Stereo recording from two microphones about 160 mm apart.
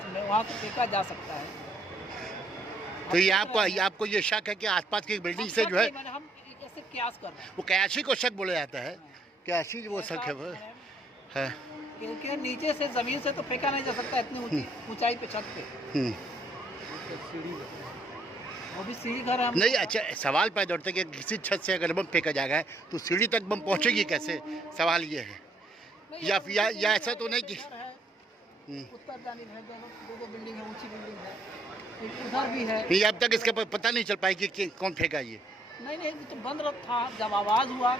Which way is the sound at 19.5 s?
5° left (ahead or behind).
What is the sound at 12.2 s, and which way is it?
A woman's voice, 40° left (ahead or behind).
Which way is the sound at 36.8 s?
30° left (ahead or behind).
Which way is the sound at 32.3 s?
Centre (ahead or behind).